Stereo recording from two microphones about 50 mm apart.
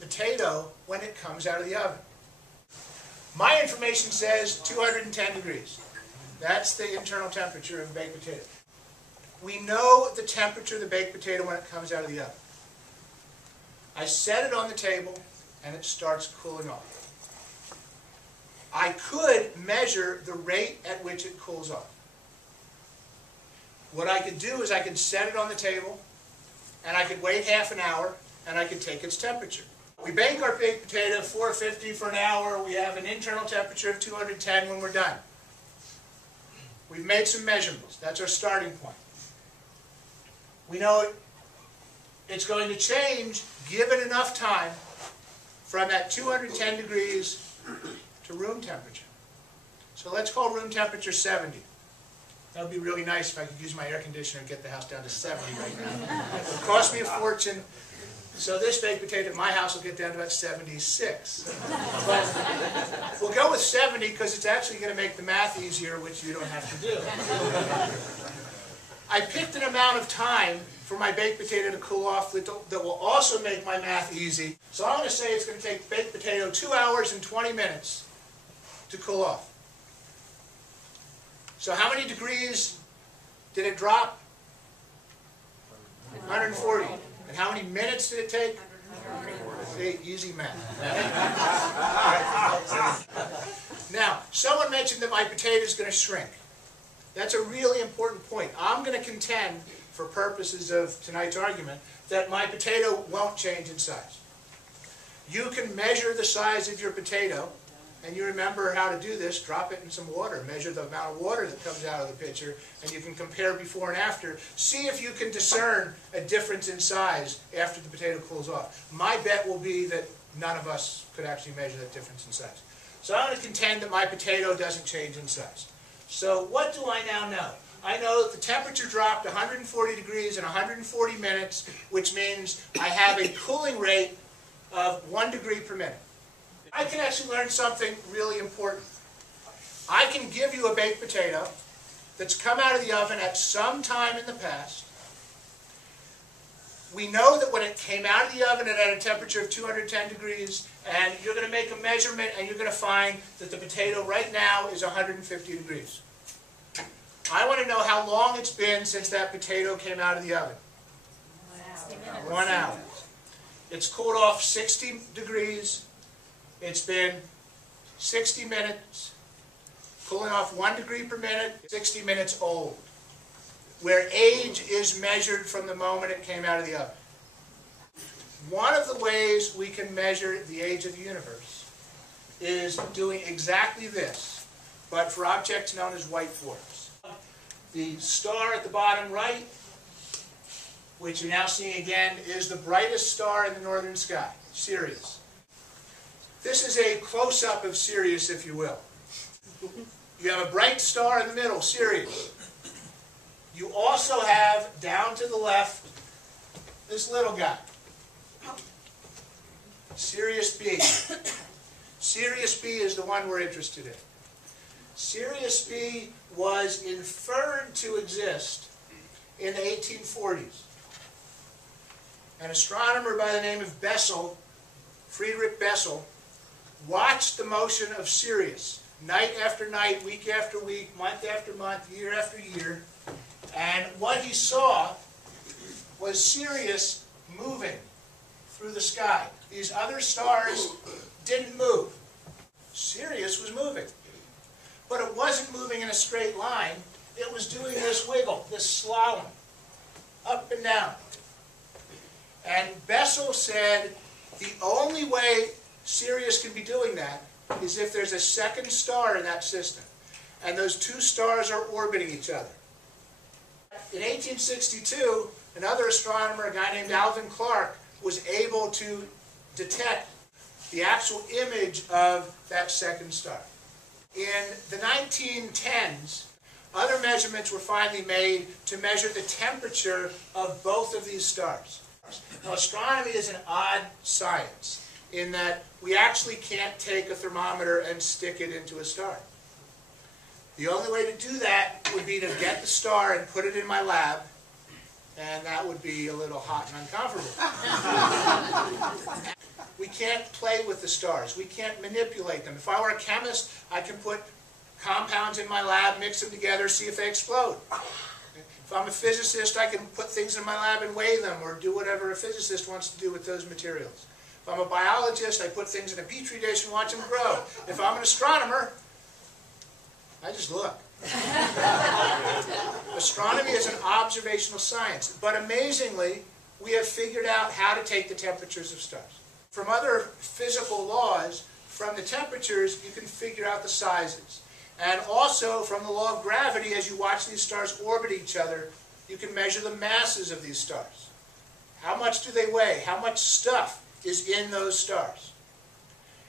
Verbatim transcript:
potato when it comes out of the oven. My information says two hundred ten degrees. That's the internal temperature of a baked potato. We know the temperature of the baked potato when it comes out of the oven. I set it on the table and it starts cooling off. I could measure the rate at which it cools off. What I could do is I could set it on the table and I could wait half an hour and I could take its temperature. We bake our baked potato at four fifty for an hour. We have an internal temperature of two hundred ten when we're done. We've made some measurements. That's our starting point. We know it, it's going to change given enough time from at two hundred ten degrees to room temperature. So let's call room temperature seventy. That would be really nice if I could use my air conditioner and get the house down to seventy right now. It would cost me a fortune. So this baked potato at my house will get down to about seventy-six. But we'll go with seventy because it's actually going to make the math easier, which you don't have to do. I picked an amount of time for my baked potato to cool off that will also make my math easy. So I'm going to say it's going to take baked potato two hours and twenty minutes to cool off. So how many degrees did it drop? one hundred forty. And how many minutes did it take? See, easy math. Now, someone mentioned that my potato is going to shrink. That's a really important point. I'm going to contend, for purposes of tonight's argument, that my potato won't change in size. You can measure the size of your potato, and you remember how to do this. Drop it in some water. Measure the amount of water that comes out of the pitcher, and you can compare before and after. See if you can discern a difference in size after the potato cools off. My bet will be that none of us could actually measure that difference in size. So I'm going to contend that my potato doesn't change in size. So what do I now know? I know that the temperature dropped one hundred forty degrees in one hundred forty minutes, which means I have a cooling rate of one degree per minute. I can actually learn something really important. I can give you a baked potato that's come out of the oven at some time in the past. We know that when it came out of the oven it had a temperature of two hundred ten degrees, and you're going to make a measurement and you're going to find that the potato right now is one hundred fifty degrees. I want to know how long it's been since that potato came out of the oven. Wow. One hour. It's cooled off sixty degrees. It's been sixty minutes, cooling off one degree per minute, sixty minutes old, where age is measured from the moment it came out of the oven. One of the ways we can measure the age of the universe is doing exactly this, but for objects known as white dwarfs. The star at the bottom right, which you're now seeing again, is the brightest star in the northern sky, Sirius. This is a close-up of Sirius, if you will. You have a bright star in the middle, Sirius. You also have, down to the left, this little guy, Sirius B. Sirius B is the one we're interested in. Sirius B was inferred to exist in the eighteen forties. An astronomer by the name of Bessel, Friedrich Bessel, watched the motion of Sirius night after night, week after week, month after month, year after year, and what he saw was Sirius moving through the sky. These other stars didn't move. Sirius was moving. But it wasn't moving in a straight line. It was doing this wiggle, this slalom, up and down. And Bessel said the only way Sirius can be doing that is if there's a second star in that system, and those two stars are orbiting each other. In eighteen sixty-two, another astronomer, a guy named Alvin Clark, was able to detect the actual image of that second star. In the nineteen tens, other measurements were finally made to measure the temperature of both of these stars. Now, astronomy is an odd science in that we actually can't take a thermometer and stick it into a star. The only way to do that would be to get the star and put it in my lab, and that would be a little hot and uncomfortable. We can't play with the stars. We can't manipulate them. If I were a chemist, I can put compounds in my lab, mix them together, see if they explode. If I'm a physicist, I can put things in my lab and weigh them, or do whatever a physicist wants to do with those materials. If I'm a biologist, I put things in a petri dish and watch them grow. If I'm an astronomer, I just look. Astronomy is an observational science, but amazingly, we have figured out how to take the temperatures of stars. From other physical laws, from the temperatures, you can figure out the sizes. And also, from the law of gravity, as you watch these stars orbit each other, you can measure the masses of these stars. How much do they weigh? How much stuff is in those stars?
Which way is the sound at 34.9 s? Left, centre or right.
Centre.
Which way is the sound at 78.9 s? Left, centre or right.
Centre.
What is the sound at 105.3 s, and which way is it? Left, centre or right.
Speech, centre.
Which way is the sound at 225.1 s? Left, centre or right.
Centre.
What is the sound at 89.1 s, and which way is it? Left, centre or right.
Chatter, centre.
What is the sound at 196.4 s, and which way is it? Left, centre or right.
Speech, centre.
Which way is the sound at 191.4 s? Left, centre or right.
Centre.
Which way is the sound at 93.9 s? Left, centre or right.
Centre.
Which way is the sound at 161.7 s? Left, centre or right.
Right.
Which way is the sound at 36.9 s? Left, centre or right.
Centre.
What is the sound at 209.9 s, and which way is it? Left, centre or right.
Speech, centre.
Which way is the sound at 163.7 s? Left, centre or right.
Centre.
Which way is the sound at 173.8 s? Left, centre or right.
Centre.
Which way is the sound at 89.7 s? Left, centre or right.
Centre.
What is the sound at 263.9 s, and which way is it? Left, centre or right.
Speech, centre.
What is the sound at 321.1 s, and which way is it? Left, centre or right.
Speech, centre.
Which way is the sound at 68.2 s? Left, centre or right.
Centre.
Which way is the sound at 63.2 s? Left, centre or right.
Centre.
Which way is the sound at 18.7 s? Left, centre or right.
Centre.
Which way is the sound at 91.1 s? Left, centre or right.
Right.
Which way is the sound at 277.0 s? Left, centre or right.
Centre.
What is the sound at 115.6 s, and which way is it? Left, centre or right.
A man's voice, centre.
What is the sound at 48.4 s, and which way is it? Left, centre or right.
A man's voice, centre.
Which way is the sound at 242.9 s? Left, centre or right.
Centre.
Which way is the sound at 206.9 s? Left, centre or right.
Centre.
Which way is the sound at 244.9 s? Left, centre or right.
Centre.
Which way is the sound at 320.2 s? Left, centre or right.
Centre.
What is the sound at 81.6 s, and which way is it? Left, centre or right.
A man's voice, centre.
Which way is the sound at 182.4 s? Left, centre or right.
Centre.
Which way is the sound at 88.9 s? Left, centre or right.
Right.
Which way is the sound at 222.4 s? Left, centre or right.
Centre.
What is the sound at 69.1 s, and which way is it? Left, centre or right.
Speech, centre.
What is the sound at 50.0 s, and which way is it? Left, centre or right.
A man's voice, centre.